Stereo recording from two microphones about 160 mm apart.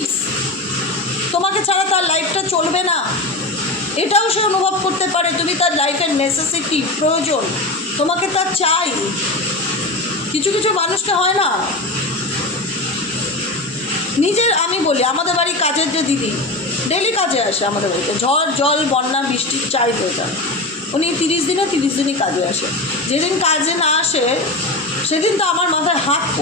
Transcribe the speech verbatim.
তোমাকে ছাড়া তার লাইফটা চলবে না, এটাও সে অনুভব করতে পারে। তুমি তার লাইফের নেসেসিটি, প্রয়োজন, তোমাকে তার চাই। কিছু কিছু মানুষকে হয় না, নিজের, আমি বলি আমাদের বাড়ি কাজের যে দিদি ডেলি কাজে আসে আমাদের বাড়িতে, ঝড় জল বন্যা বৃষ্টির চাই হয়ে যান, উনি তিরিশ দিনে তিরিশ দিনই কাজে আসে। যেদিন কাজে না আসে সেদিন তো আমার মাথায় হাত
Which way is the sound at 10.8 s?
40° left (ahead or behind).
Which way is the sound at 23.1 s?
40° left (ahead or behind).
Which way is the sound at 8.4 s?
40° left (ahead or behind).